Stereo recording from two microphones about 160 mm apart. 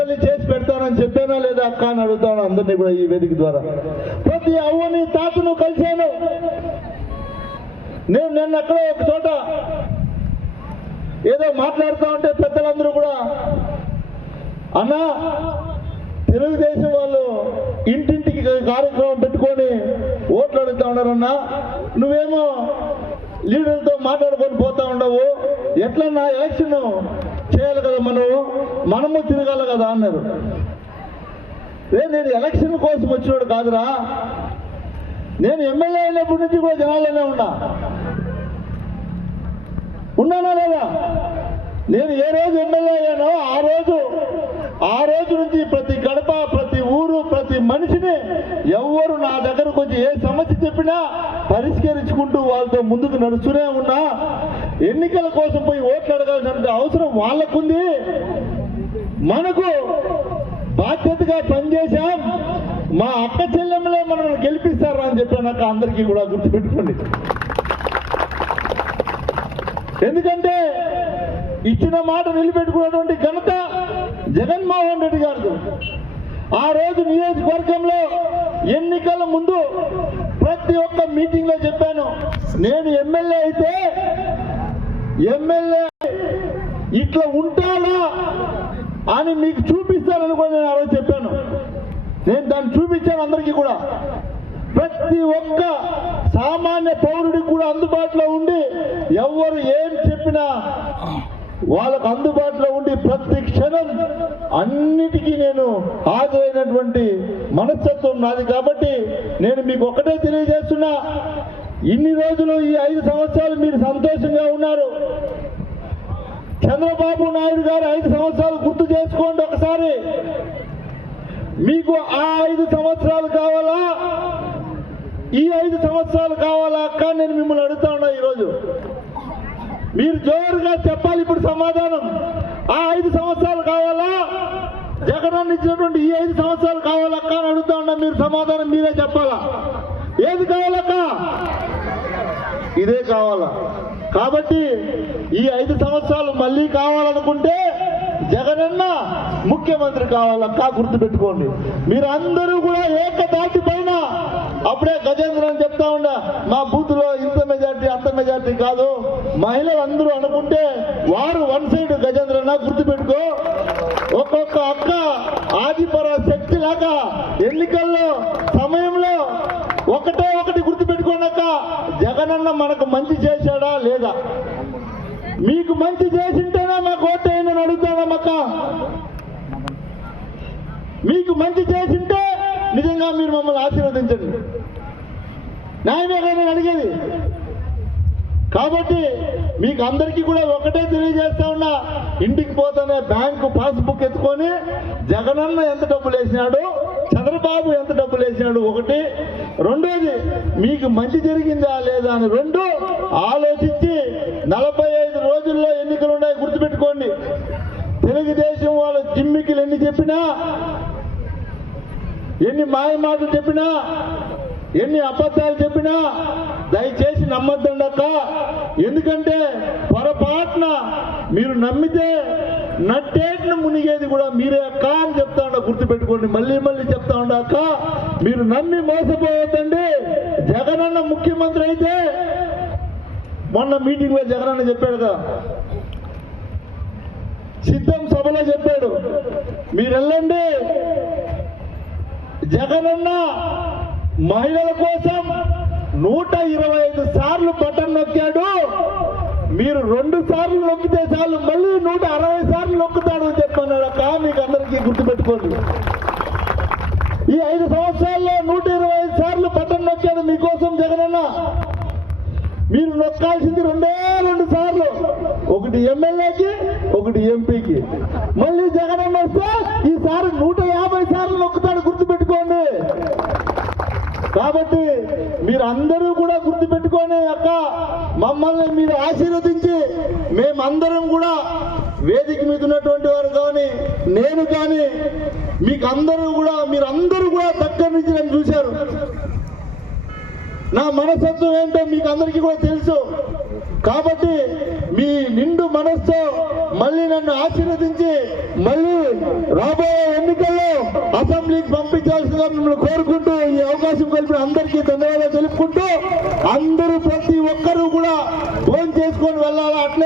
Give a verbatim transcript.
చేసి పెడతానని చెప్పానా లేదా అక్క అని అడుగుతాను అందరినీ కూడా ఈ వేదిక ద్వారా. ప్రతి అవ్వని తాతను కలిశాను నేను. నిన్న అక్కడ ఒక చోట ఏదో మాట్లాడుతూ ఉంటే పెద్దలందరూ కూడా అన్నా తెలుగుదేశం వాళ్ళు ఇంటింటికి కార్యక్రమం పెట్టుకొని ఓట్లు అడుగుతా ఉన్నారన్నా, నువ్వేమో లీడర్లతో మాట్లాడుకొని పోతా ఉండవు, ఎట్లన్నా ఎలక్షన్ చేయాలి కదా మనము మనము తిరగాలి కదా అన్నారు. రే నేను ఎలక్షన్ కోసం వచ్చినాడు కాదురా, నేను ఎమ్మెల్యే అయినప్పటి నుంచి కూడా జనాల్లోనే ఉన్నా ఉన్నానా లేదా? నేను ఏ రోజు ఎమ్మెల్యే అయ్యానో ఆ రోజు ఆ రోజు నుంచి ప్రతి గడప ప్రతి ఊరు ప్రతి మనిషిని ఎవరు నా దగ్గరకు వచ్చి ఏ సమస్య చెప్పినా పరిష్కరించుకుంటూ వాళ్ళతో ముందుకు నడుస్తూనే ఉన్నా. ఎన్నికల కోసం పోయి ఓట్లు అడగాల్సిన అవసరం వాళ్ళకుంది, మనకు బాధ్యతగా పనిచేశాం, మా అక్క చెల్లెమ్మలే మనల్ని గెలిపిస్తారా అని చెప్పాక అందరికీ కూడా గుర్తుపెట్టుకోండి. ఎందుకంటే ఇచ్చిన మాట నిలబెట్టుకున్నటువంటి ఘనత జగన్మోహన్ రెడ్డి గారు. ఆ రోజు నియోజకవర్గంలో ఎన్నికల ముందు ప్రతి ఒక్క మీటింగ్ లో చెప్పాను, నేను ఎమ్మెల్యే అయితే ఎమ్మెల్యే ఇట్లా ఉంటానా అని మీకు చూపిస్తానని కూడా నేను ఆ రోజు చెప్పాను. నేను దాన్ని చూపించాను అందరికీ కూడా. ప్రతి ఒక్క సామాన్య పౌరుడికి కూడా అందుబాటులో ఉండి ఎవరు ఏం చెప్పినా వాళ్ళకు అందుబాటులో ఉండి ప్రతి క్షణం అన్నిటికీ నేను హాజరైనటువంటి మనస్తత్వం నాది. కాబట్టి నేను మీకు ఒకటే తెలియజేస్తున్నా, ఇన్ని రోజులు ఈ ఐదు సంవత్సరాలు మీరు సంతోషంగా ఉన్నారు. చంద్రబాబు నాయుడు గారు ఐదు సంవత్సరాలు గుర్తు చేసుకోండి ఒకసారి. మీకు ఆ ఐదు సంవత్సరాలు కావాలా ఈ ఐదు సంవత్సరాలు కావాలా అక్క నేను మిమ్మల్ని అడుగుతా ఉన్నా. ఈరోజు మీరు జోరుగా చెప్పాలి ఇప్పుడు సమాధానం. ఆ ఐదు సంవత్సరాలు కావాలా జగన్ ఇచ్చినటువంటి ఈ ఐదు సంవత్సరాలు కావాలక్క అని అడుగుతా ఉన్నా. మీరు సమాధానం మీరే చెప్పాలా. ఏది కావాలక్క? ఇదే కావాలా. కాబట్టి ఈ ఐదు సంవత్సరాలు మళ్ళీ కావాలనుకుంటే జగనన్న ముఖ్యమంత్రి కావాలక్క, గుర్తుపెట్టుకోండి. మీరు అందరూ కూడా ఏకదాటి పైన, అప్పుడే గజేంద్ర అని చెప్తా ఉండా మా బూత్ లో ఇంత మెజార్టీ అంత మెజార్టీ కాదు, మహిళలు అందరూ అనుకుంటే వారు వన్ సైడ్ గజేంద్రన్న గుర్తుపెట్టుకో. ఒక్కొక్క అక్క ఆదిపర శక్తి లాగా ఎన్నికల్లో సమయంలో ఒకటే ఒకటి గుర్తుపెట్టుకోండి అక్క, జగనన్న మనకు మంచి చేశాడా లేదా? మీకు మంచి చేసింటేనే మాకు ఓటేయండి అడుగుతాడమ్మక్క. మీకు మంచి చేసింటే నిజంగా మీరు మమ్మల్ని ఆశీర్వదించండి. న్యాయమే కదా నేను అడిగేది. కాబట్టి మీకు అందరికీ కూడా ఒకటే తెలియజేస్తా ఉన్నా, ఇంటికి పోతానే బ్యాంకు పాస్బుక్ ఎత్తుకొని జగనన్న ఎంత డబ్బులు వేసినాడు, చంద్రబాబు ఎంత డబ్బులు వేసినాడు ఒకటి, రెండోది మీకు మంచి జరిగిందా లేదా అని రెండు ఆలోచించి నలభై ఐదు రోజుల్లో ఎన్నికలు ఉన్నాయి గుర్తుపెట్టుకోండి. తెలుగుదేశం వాళ్ళ జిమ్మికిలు ఎన్ని చెప్పినా, ఎన్ని మాయ మాటలు చెప్పినా, ఎన్ని అబద్ధాలు చెప్పినా దయచేసి నమ్మద్దండక్క. ఎందుకంటే పొరపాటున మీరు నమ్మితే నట్టేట్ను మునిగేది కూడా మీరే అక్క అని చెప్తా ఉండ, గుర్తుపెట్టుకోండి. మళ్ళీ మళ్ళీ చెప్తా ఉండ అక్క, మీరు నమ్మి మోసపోవద్దండి. జగనన్న ముఖ్యమంత్రి అయితే మొన్న మీటింగ్ లో జగనన్న చెప్పాడు కదా, సిద్ధం సభలో చెప్పాడు, మీరు వెళ్ళండి జగనన్న మహిళల కోసం నూట ఇరవై ఐదు సార్లు బటన్ నొక్కాడు, మీరు రెండు సార్లు నొక్కితే చాలు మళ్ళీ నూట అరవై సార్లు నొక్కుతాడు అని చెప్పన్నాడు అక్క. మీకు అందరికీ గుర్తుపెట్టుకోండి, ఈ ఐదు సంవత్సరాల్లో నూట ఇరవై ఐదు సార్లు బటన్ నొక్కాడు మీకోసం జగనన్న. మీరు నొక్కాల్సింది రెండే రెండు సార్లు, ఒకటి ఎమ్మెల్యేకి ఒకటి ఎంపీకి. మళ్ళీ జగనన్న వస్తే ఈసారి నూట యాభై సార్లు నొక్కుతాడు, గుర్తుపెట్టుకోండి. కాబట్టి మీరు అందరూ కూడా గుర్తుపెట్టుకొని అక్క, మమ్మల్ని మీరు ఆశీర్వదించి మేమందరం కూడా వేదిక మీద ఉన్నటువంటి వారు కానీ నేను కానీ మీకు అందరూ కూడా మీరు అందరూ కూడా దగ్గర నుంచి నన్ను చూశారు. నా మనస్తత్వం ఏంటో మీకు అందరికీ కూడా తెలుసు. కాబట్టి మీ నిండు మనస్సుతో మళ్ళీ నన్ను ఆశీర్వదించి మళ్ళీ రాబోయే ఎన్నికల్లో అసెంబ్లీకి పంపించాల్సిందిగా మిమ్మల్ని కోరుకుంటూ ఈ అవకాశం కలిపిన అందరికీ ధన్యవాదాలు తెలుపుకుంటూ అందరూ ప్రతి ఒక్కరూ కూడా ఫోన్ చేసుకొని వెళ్ళాలా. అట్లే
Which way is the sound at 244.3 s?
25° right (ahead or behind).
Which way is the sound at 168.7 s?
35° right (ahead or behind).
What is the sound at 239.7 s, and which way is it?
A man's voice, 30° right (ahead or behind).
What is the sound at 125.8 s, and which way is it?
A man's voice, 35° right (ahead or behind).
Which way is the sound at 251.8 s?
30° right (ahead or behind).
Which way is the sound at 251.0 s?
30° right (ahead or behind).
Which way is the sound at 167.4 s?
35° right (ahead or behind).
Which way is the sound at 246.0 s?
25° right (ahead or behind).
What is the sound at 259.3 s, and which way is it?
A man's voice, 35° right (ahead or behind).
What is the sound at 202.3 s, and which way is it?
A man's voice, 30° right (ahead or behind).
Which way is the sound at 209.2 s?
35° right (ahead or behind).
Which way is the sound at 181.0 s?
40° right (ahead or behind).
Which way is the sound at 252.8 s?
30° right (ahead or behind).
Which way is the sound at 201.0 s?
40° left (ahead or behind).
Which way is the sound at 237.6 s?
25° right (ahead or behind).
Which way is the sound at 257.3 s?
35° right (ahead or behind).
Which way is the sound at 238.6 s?
25° right (ahead or behind).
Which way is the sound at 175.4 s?
30° right (ahead or behind).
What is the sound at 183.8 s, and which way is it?
A man's voice, 30° right (ahead or behind).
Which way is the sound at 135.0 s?
35° right (ahead or behind).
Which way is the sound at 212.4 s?
35° right (ahead or behind).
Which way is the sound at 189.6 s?
30° right (ahead or behind).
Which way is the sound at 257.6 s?
35° right (ahead or behind).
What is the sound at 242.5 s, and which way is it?
A man's voice, 25° right (ahead or behind).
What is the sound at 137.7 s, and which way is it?
A man's voice, 35° right (ahead or behind).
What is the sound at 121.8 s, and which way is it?
A man's voice, 35° right (ahead or behind).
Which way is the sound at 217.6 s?
35° right (ahead or behind).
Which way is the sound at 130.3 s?
40° right (ahead or behind).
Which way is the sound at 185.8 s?
35° right (ahead or behind).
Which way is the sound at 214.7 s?
30° right (ahead or behind).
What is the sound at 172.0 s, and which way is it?
A man's voice, 30° right (ahead or behind).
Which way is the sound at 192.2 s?
35° right (ahead or behind).